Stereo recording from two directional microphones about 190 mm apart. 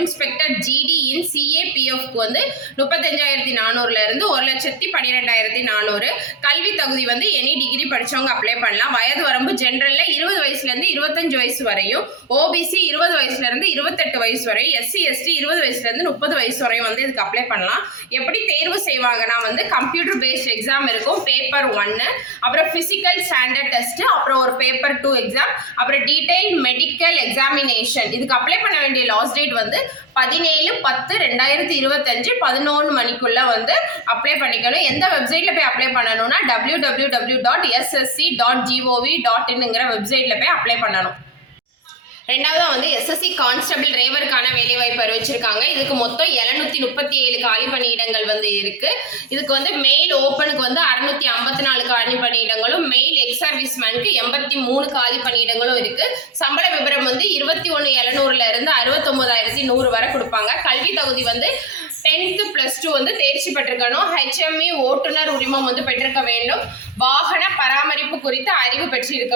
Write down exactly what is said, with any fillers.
Inspector GT இன் சிஏபிஎஃப்க்கு வந்து முப்பத்தஞ்சாயிரத்தி நானூறுல இருந்து ஒரு லட்சத்தி பன்னிரெண்டாயிரத்தி நானூறு. கல்வி தகுதி வந்து எனி டிகிரி படிச்சவங்க அப்ளை பண்ணலாம். வயது வரம்பு ஜென்ரல்ல இருபது வயசுல இருந்து இருபத்தஞ்சு வயசு வரையும், ஓபிசி இருபது வயசுல இருந்து இருபத்தெட்டு வயசு வரையும், எஸ்சி எஸ்டி இருபது வயசுல இருந்து முப்பது வயசு வரையும் வந்து இதுக்கு அப்ளை பண்ணலாம். எப்படி தேர்வு செய்வாங்கன்னா வந்து கம்ப்யூட்டர் பேஸ்ட் எக்ஸாம் இருக்கும், பேப்பர் ஒன்னு, அப்புறம் பிசிக்கல் ஸ்டாண்டர்ட் டெஸ்ட், அப்புறம் ஒரு பேப்பர் டூ எக்ஸாம், அப்புறம் டீடைல் மெடிக்கல் எக்ஸாமினேஷன். இதுக்கு அப்ளை பண்ண வேண்டிய லாஸ்ட் டேட் வந்து பதினேழு பத்து ரெண்டாயிரத்தி இருபத்தஞ்சு பதினொன்று மணிக்குள்ள வந்து அப்ளை பண்ணிக்கணும். எந்த வெப்சைட்ல போய் அப்ளை பண்ணணும்னா W W W dot SSC dot gov dot இன்ங்கிற வெப்சைட்ல போய் அப்ளை பண்ணணும். ரெண்டாவது வந்து எஸ்எஸ்சி கான்ஸ்டபிள் ரேவருக்கான வேலைவாய்ப்பு அறிவிச்சிருக்காங்க. இதுக்கு மொத்தம் எழுநூத்தி முப்பத்தி ஏழு காலி பணியிடங்கள் வந்து இருக்கு. இதுக்கு வந்து மெயில் ஓப்பனுக்கு வந்து அறுநூத்தி ஐம்பத்தி நாலு காலி பணியிடங்களும், மெயில் எக்ஸ் சர்வீஸ்மேனுக்கு எண்பத்தி மூணு காலி பணியிடங்களும் இருக்கு. சம்பள விபரம் வந்து இருபத்தி ஒன்னு எழுநூறுல இருந்து அறுபத்தி ஒன்பதாயிரத்தி நூறு வரை கொடுப்பாங்க. கல்வி தகுதி வந்து டென்த்து பிளஸ் டூ வந்து தேர்ச்சி பெற்றிருக்கணும். ஹெச்எம்இ ஓட்டுநர் உரிமம் வந்து பெற்றிருக்க வேண்டும். வாகன பராமரிப்பு குறித்து அறிவு பெற்றிருக்க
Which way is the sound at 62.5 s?
20° left (ahead or behind).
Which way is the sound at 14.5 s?
10° left (ahead or behind).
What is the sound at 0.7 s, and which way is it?
Speech, 15° left (ahead or behind).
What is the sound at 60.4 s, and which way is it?
A woman's voice, 15° left (ahead or behind).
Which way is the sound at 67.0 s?
10° left (ahead or behind).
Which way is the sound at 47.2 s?
15° left (ahead or behind).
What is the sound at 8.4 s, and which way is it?
Speech, 10° left (ahead or behind).